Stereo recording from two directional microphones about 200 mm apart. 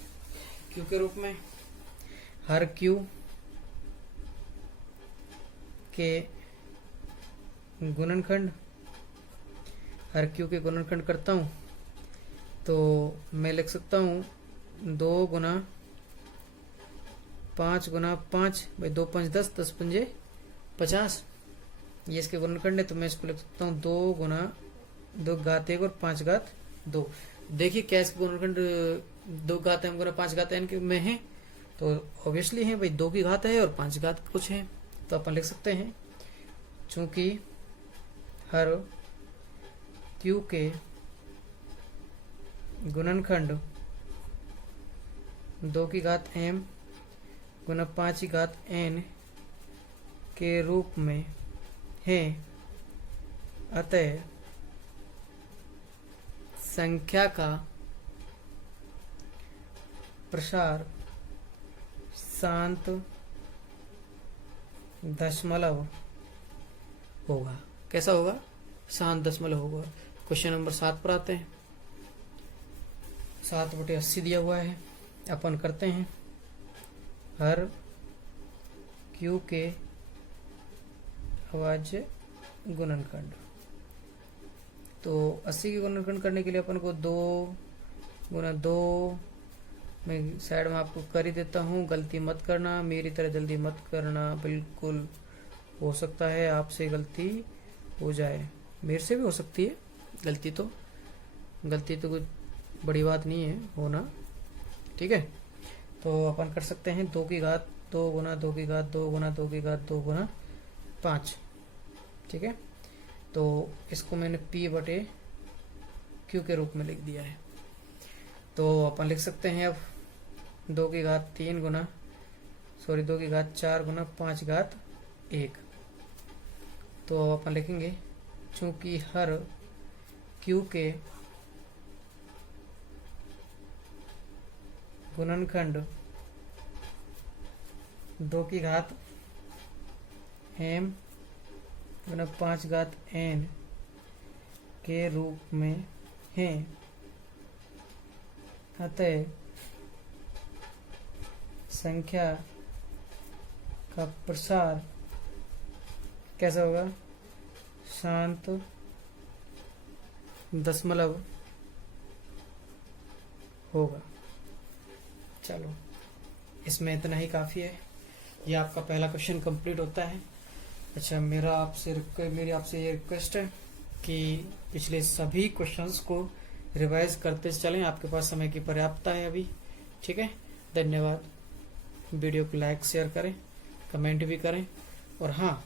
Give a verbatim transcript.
Q के रूप में हर क्यू के गुणनखंड, हर क्यू के गुणनखंड करता हूं तो मैं लिख सकता हूं दो गुना पांच गुना पांच, भाई दो पांच दस, दस पंजे पचास, ये इसके गुणनखंड है। तो मैं इसको लिख सकता हूं दो गुना दो घात एक और पांच घात दो। देखिए क्या इसके गुणनखंड दो घात एम गुना पांच घात एन में है, तो ऑब्वियसली है भाई दो की घात है और पांच घात कुछ है, तो अपन लिख सकते हैं चूंकि हर क्यू के गुणनखंड दो की घात एम गुना पांच की घात एन के रूप में है, अतः संख्या का प्रसार शांत दशमलव होगा। कैसा होगा? शांत दशमलव होगा। क्वेश्चन नंबर सात पर आते हैं। सात बटे अस्सी दिया हुआ है, अपन करते हैं हर क्यू के अभाज्य गुणनखंड। तो अस्सी के गुणनखंड करने के लिए अपन को दो गुना दो, मैं साइड में आपको कर ही देता हूँ, गलती मत करना, मेरी तरह जल्दी मत करना, बिल्कुल हो सकता है आपसे गलती हो जाए, मेरे से भी हो सकती है गलती, तो गलती तो कुछ बड़ी बात नहीं है होना, ठीक है। तो अपन कर सकते हैं दो की घात दो गुना दो की घात दो गुना दो की घात दो गुना पाँच, ठीक है। तो इसको मैंने P बटे Q के रूप में लिख दिया है। तो अपन लिख सकते हैं अब दो की घात तीन गुना सॉरी दो की घात चार गुना पाँच घात एक। तो अपन लिखेंगे चूंकि हर Q के गुणनखंड दो की घात m गुना पाँच घात n के रूप में है, अतः संख्या का प्रसार कैसा होगा? शांत दशमलव होगा। चलो इसमें इतना ही काफी है, ये आपका पहला क्वेश्चन कंप्लीट होता है। अच्छा, मेरा आपसे मेरी आपसे ये रिक्वेस्ट है कि पिछले सभी क्वेश्चंस को रिवाइज करते चलें, आपके पास समय की पर्याप्तता है अभी, ठीक है। धन्यवाद। वीडियो को लाइक शेयर करें, कमेंट भी करें, और हाँ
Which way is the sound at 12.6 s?
55° right (ahead or behind).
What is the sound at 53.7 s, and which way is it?
Speech, 50° right (ahead or behind).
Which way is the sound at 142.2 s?
50° right (ahead or behind).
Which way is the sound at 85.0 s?
55° right (ahead or behind).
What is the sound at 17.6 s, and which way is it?
Speech, 55° right (ahead or behind).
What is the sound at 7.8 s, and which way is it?
Speech, 55° right (ahead or behind).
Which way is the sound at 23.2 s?
55° right (ahead or behind).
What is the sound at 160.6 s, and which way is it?
Speech, 55° right (ahead or behind).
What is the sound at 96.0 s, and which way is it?
Speech, 50° right (ahead or behind).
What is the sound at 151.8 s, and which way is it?
Speech, 50° right (ahead or behind).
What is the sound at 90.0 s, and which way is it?
Speech, 55° right (ahead or behind).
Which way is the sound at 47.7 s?
55° right (ahead or behind).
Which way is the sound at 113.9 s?
55° right (ahead or behind).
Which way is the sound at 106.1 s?
45° right (ahead or behind).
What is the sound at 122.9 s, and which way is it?
Speech, 55° right (ahead or behind).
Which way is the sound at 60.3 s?
55° right (ahead or behind).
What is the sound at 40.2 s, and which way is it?
Speech, 50° right (ahead or behind).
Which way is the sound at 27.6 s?
45° right (ahead or behind).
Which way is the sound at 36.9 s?
55° right (ahead or behind).